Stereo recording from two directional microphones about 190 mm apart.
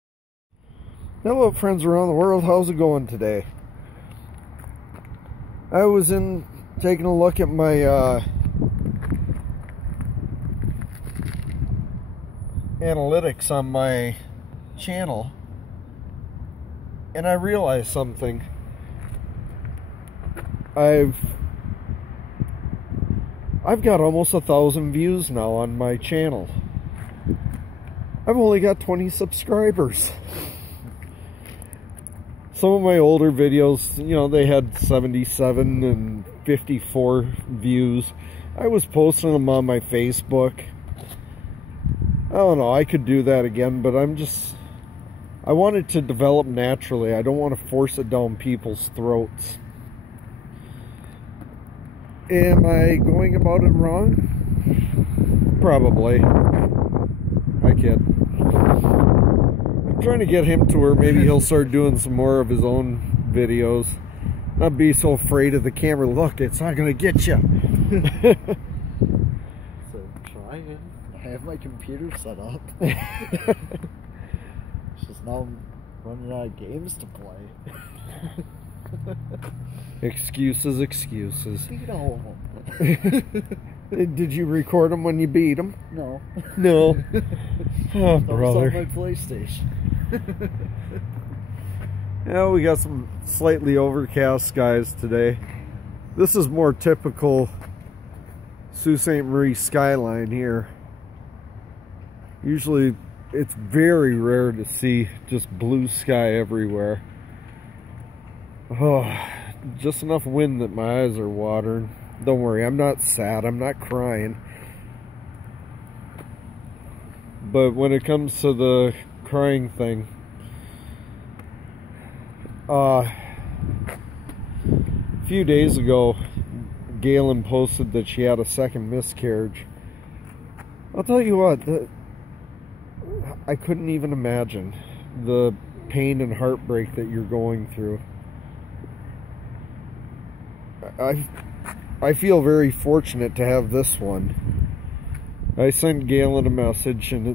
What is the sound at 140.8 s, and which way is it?
Speech, 15° right (ahead or behind).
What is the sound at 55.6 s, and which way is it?
Speech, 5° right (ahead or behind).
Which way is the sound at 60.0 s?
Centre (ahead or behind).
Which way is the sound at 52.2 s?
10° right (ahead or behind).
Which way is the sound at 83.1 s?
50° right (ahead or behind).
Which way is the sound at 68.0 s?
15° right (ahead or behind).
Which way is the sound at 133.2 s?
15° right (ahead or behind).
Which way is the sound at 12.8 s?
Centre (ahead or behind).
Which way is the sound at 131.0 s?
10° right (ahead or behind).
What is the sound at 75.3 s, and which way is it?
Speech, 40° right (ahead or behind).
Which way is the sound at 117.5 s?
5° right (ahead or behind).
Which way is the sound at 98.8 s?
5° right (ahead or behind).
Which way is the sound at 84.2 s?
15° right (ahead or behind).